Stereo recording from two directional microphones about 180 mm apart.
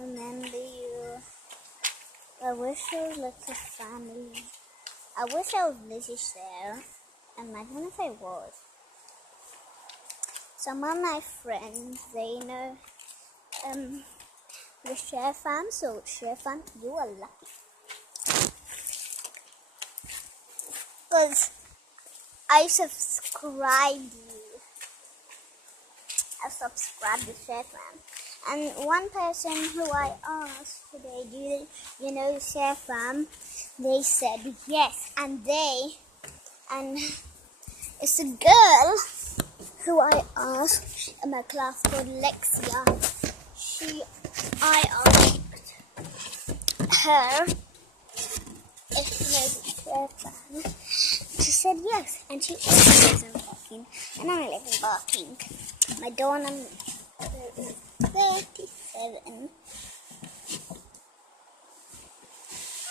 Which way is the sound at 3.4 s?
40° right (ahead or behind).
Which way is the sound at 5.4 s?
10° left (ahead or behind).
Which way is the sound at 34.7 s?
Centre (ahead or behind).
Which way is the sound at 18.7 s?
35° right (ahead or behind).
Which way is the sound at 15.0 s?
10° right (ahead or behind).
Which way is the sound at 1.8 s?
50° right (ahead or behind).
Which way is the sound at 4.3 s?
45° right (ahead or behind).